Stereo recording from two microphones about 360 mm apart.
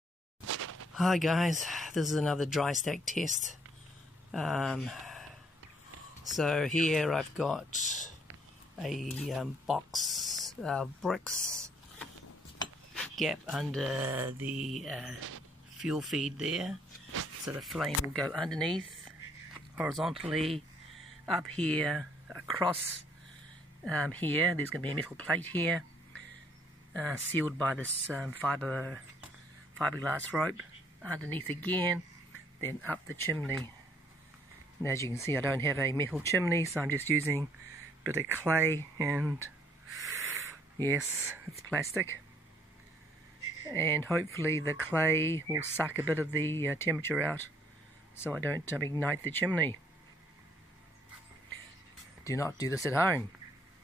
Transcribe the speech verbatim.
Hi guys, this is another dry stack test. Um, so here I've got a um, box of bricks, gap under the uh, fuel feed there, so the flame will go underneath, horizontally, up here, across um, here. There's going to be a metal plate here, uh, sealed by this um, fiber fiberglass rope. Underneath again, then up the chimney. And as you can see, I don't have a metal chimney, so I'm just using a bit of clay, and yes, it's plastic, and hopefully the clay will suck a bit of the uh, temperature out so I don't um, ignite the chimney. Do not do this at home.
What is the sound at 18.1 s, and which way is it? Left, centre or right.
Speech, centre.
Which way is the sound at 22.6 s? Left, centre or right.
Centre.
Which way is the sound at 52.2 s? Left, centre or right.
Centre.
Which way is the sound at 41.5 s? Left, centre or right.
Centre.